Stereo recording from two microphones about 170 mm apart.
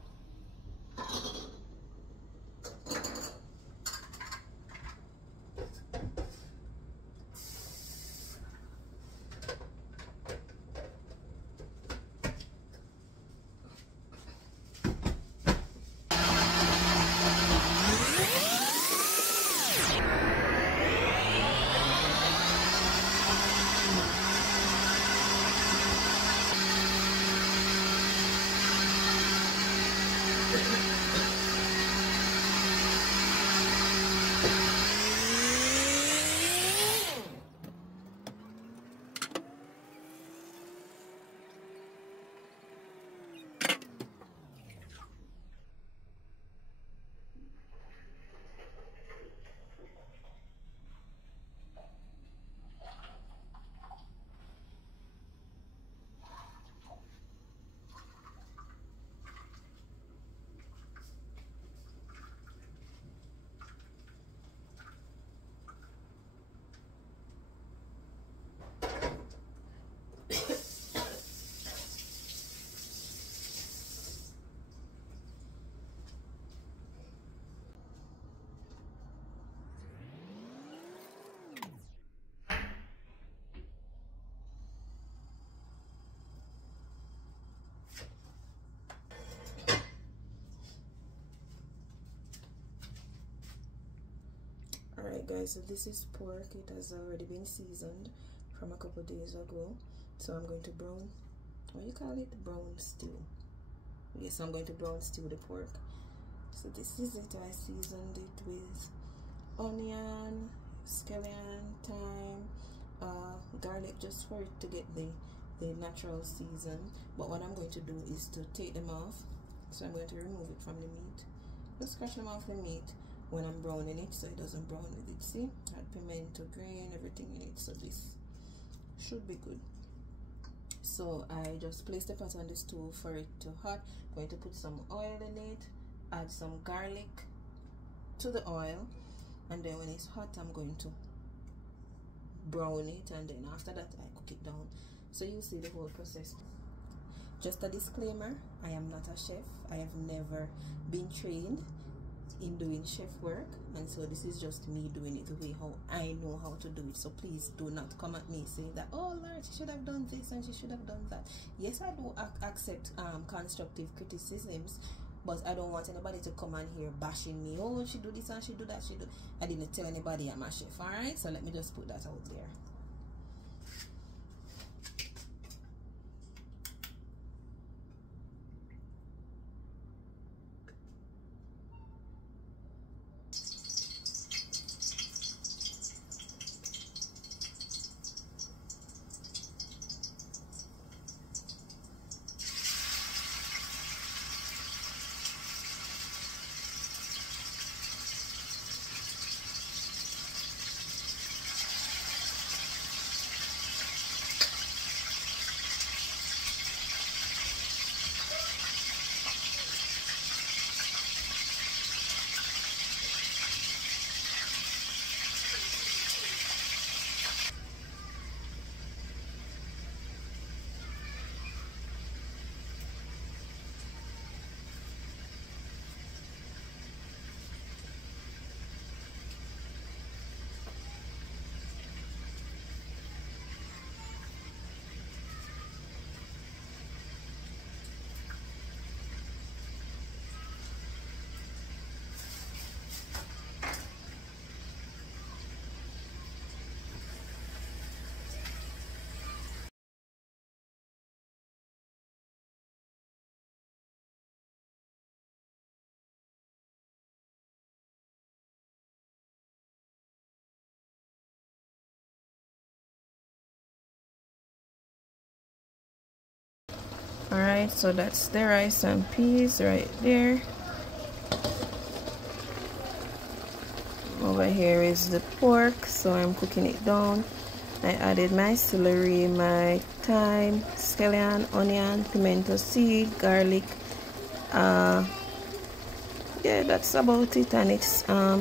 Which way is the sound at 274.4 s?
10° right (ahead or behind).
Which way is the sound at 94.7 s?
30° right (ahead or behind).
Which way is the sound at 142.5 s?
25° right (ahead or behind).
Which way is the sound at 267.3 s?
5° right (ahead or behind).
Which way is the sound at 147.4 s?
30° right (ahead or behind).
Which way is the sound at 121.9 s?
30° right (ahead or behind).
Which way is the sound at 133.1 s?
30° right (ahead or behind).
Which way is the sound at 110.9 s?
30° right (ahead or behind).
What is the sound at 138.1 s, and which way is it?
A woman's voice, 25° right (ahead or behind).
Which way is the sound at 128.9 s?
25° right (ahead or behind).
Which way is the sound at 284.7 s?
Centre (ahead or behind).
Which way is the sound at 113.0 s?
30° right (ahead or behind).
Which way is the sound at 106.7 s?
30° right (ahead or behind).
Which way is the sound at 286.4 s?
15° right (ahead or behind).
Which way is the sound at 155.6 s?
25° right (ahead or behind).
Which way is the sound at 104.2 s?
25° right (ahead or behind).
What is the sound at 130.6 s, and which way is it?
Speech, 25° right (ahead or behind).